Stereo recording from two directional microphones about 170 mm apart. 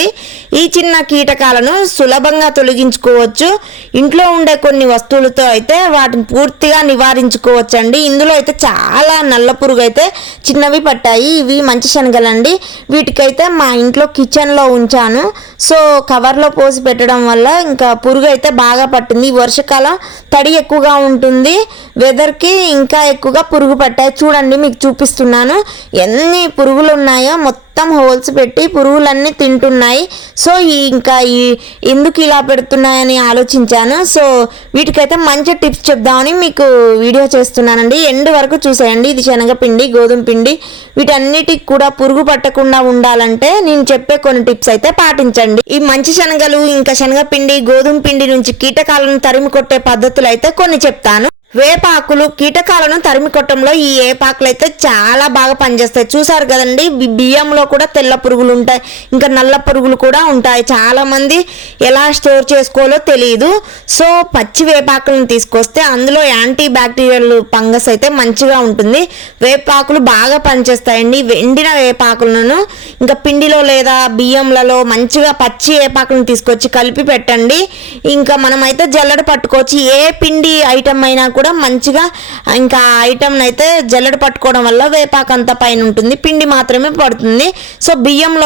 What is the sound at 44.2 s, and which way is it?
Speech, 35° right (ahead or behind).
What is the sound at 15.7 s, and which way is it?
A woman's voice, 25° right (ahead or behind).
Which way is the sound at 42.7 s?
25° right (ahead or behind).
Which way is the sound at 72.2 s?
30° right (ahead or behind).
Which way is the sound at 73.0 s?
40° right (ahead or behind).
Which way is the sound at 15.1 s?
15° right (ahead or behind).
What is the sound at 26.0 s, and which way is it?
Speech, 15° right (ahead or behind).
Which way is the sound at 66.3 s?
45° right (ahead or behind).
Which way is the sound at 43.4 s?
35° right (ahead or behind).